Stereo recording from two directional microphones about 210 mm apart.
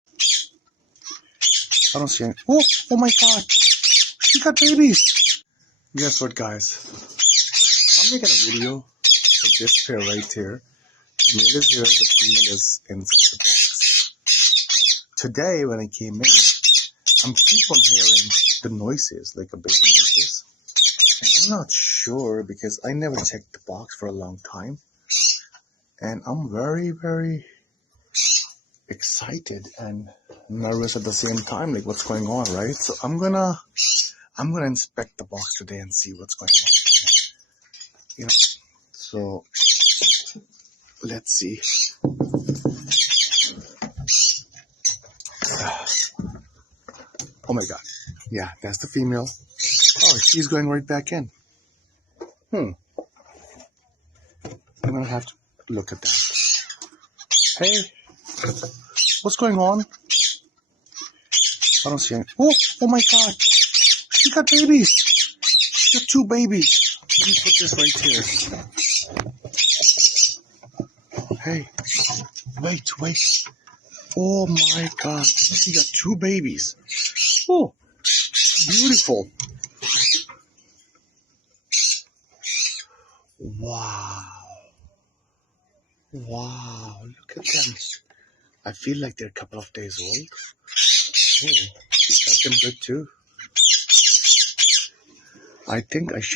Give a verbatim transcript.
I don't see any. Oh, oh my God. He got babies. Guess what, guys? I'm making a video with this pair right here. The male is here, the female is inside the box. Today, when I came in, I'm keep on hearing the noises, like a baby noises. And I'm not sure because I never checked the box for a long time. And I'm very, very excited and nervous at the same time, like what's going on, right? So I'm gonna, I'm gonna inspect the box today and see what's going on. You know, so let's see. Oh my God. Yeah, that's the female. Oh, she's going right back in. Hmm. I'm gonna have to look at that. Hey, what's going on? I don't see any. Oh, oh my God. She got babies. She got two babies. Let me put this right here. Hey, wait, wait. Oh my God. She got two babies. Oh, beautiful. Wow. Wow, look at them. I feel like they're a couple of days old. Oh, she got them good too. I think I should.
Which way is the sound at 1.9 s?
15° right (ahead or behind).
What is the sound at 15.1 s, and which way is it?
Speech, 10° left (ahead or behind).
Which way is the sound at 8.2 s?
Centre (ahead or behind).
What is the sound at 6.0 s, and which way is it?
Speech, 5° left (ahead or behind).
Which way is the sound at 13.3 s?
10° left (ahead or behind).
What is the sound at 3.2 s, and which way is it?
Speech, centre (ahead or behind).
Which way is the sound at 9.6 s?
10° left (ahead or behind).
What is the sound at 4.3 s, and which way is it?
Speech, 15° right (ahead or behind).